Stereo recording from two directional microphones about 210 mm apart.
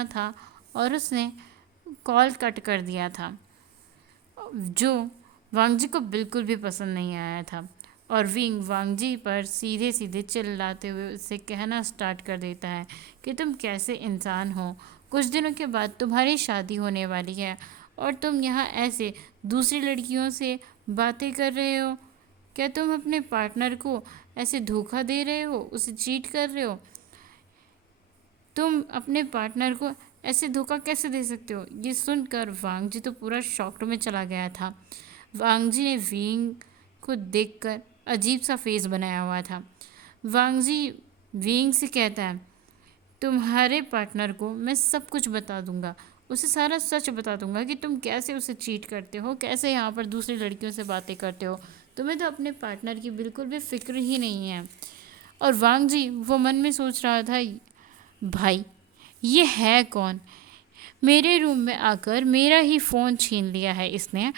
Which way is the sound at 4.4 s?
50° right (ahead or behind).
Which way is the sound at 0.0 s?
50° right (ahead or behind).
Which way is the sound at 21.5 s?
45° right (ahead or behind).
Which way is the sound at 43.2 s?
45° right (ahead or behind).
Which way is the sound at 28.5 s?
40° right (ahead or behind).